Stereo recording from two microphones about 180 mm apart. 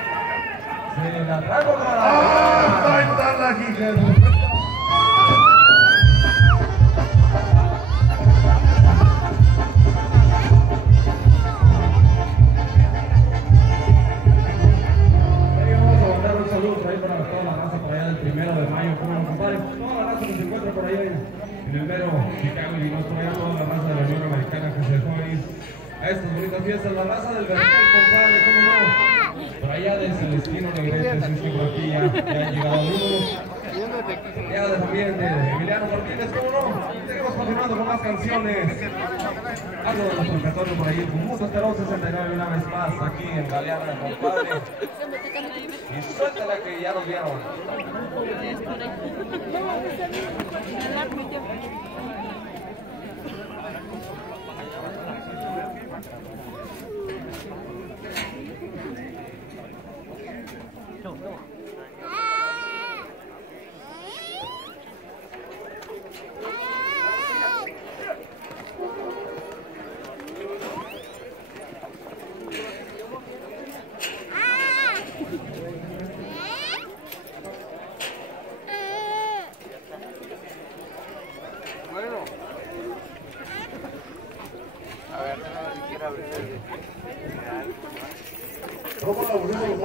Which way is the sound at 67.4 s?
20° right (ahead or behind).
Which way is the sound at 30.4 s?
35° right (ahead or behind).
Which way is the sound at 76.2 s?
40° left (ahead or behind).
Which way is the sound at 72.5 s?
60° left (ahead or behind).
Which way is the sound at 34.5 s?
65° right (ahead or behind).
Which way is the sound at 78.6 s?
45° left (ahead or behind).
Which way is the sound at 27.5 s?
35° right (ahead or behind).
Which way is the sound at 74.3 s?
40° left (ahead or behind).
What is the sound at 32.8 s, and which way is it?
Speech, 40° right (ahead or behind).